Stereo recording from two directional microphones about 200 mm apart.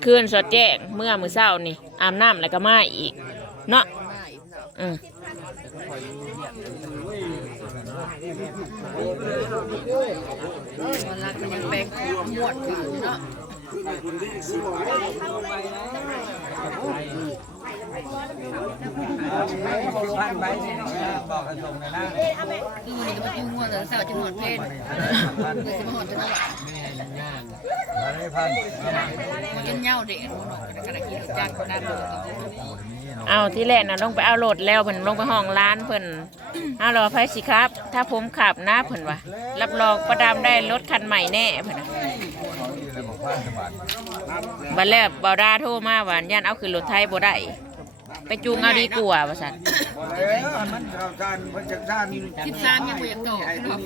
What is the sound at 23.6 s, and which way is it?
Speech, 55° left (ahead or behind).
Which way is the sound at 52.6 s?
55° left (ahead or behind).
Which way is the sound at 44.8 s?
5° right (ahead or behind).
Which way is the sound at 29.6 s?
55° left (ahead or behind).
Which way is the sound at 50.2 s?
10° left (ahead or behind).